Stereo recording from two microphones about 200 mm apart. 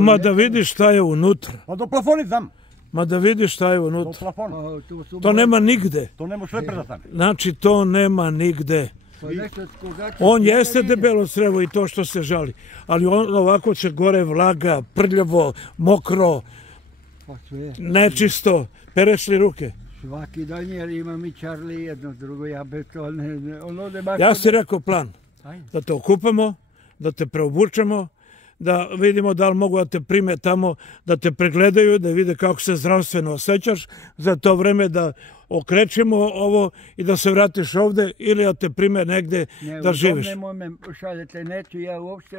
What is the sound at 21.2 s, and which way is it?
Speech, 5° right (ahead or behind).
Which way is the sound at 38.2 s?
30° left (ahead or behind).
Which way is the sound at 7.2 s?
30° left (ahead or behind).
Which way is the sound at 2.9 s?
25° left (ahead or behind).